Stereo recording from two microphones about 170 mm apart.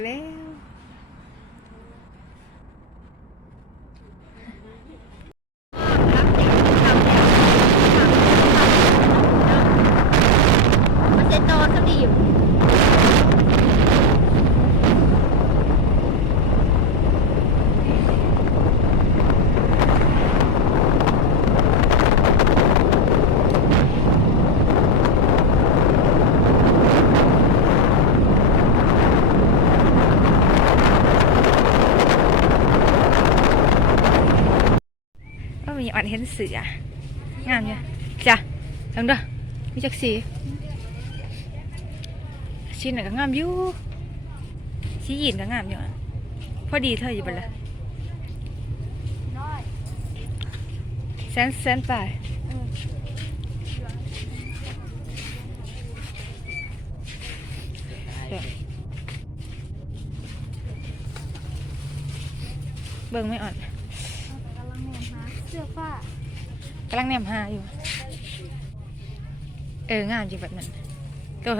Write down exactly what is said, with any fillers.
แล้วมันจะจอสลีบมีอ่อนเห็นเสืองามเนี่ยจ้ะลองดูมีจักสีชิ้นไหนก็งามอยู่สีหยินก็งามอยู่พอดีเธออยู่บ้านละแสนแสนไปเบิ่งไม่อ่อนเสื้อผ้ากำลังแนมหาอยู่เอองามจริงแบบนั้นตัว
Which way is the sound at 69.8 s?
15° right (ahead or behind).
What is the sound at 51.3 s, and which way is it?
A woman's voice, centre (ahead or behind).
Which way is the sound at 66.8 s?
10° right (ahead or behind).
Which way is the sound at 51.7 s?
15° left (ahead or behind).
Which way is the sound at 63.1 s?
5° right (ahead or behind).